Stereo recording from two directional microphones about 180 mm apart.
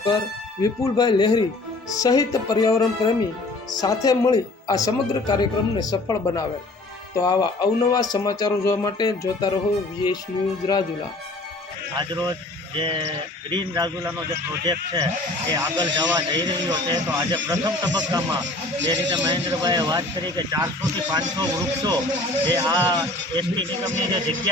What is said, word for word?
Doctor વિપુલભાઈ લહેરી સહિત પર્યાવરણ પ્રેમી સાથે મળી આ સમગ્ર કાર્યક્રમને સફળ બનાવે. તો આવા અવનવા સમાચારો જોવા માટે જોતા રહો વીએસ ન્યૂઝ રાજુલા. આજરોજ જે ગ્રીન રાજુલાનો જે પ્રોજેક્ટ છે એ આગળ જવા જઈ રહ્યો છે. તો આજે પ્રથમ તબક્કામાં જે રીતે મહેન્દ્રભાઈએ વાત કરી કે ચારસોથી પાંચસો વૃક્ષો જે આ એસટી નિગમની જે જગ્યા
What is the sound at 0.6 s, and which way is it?
Speech, 20° left (ahead or behind).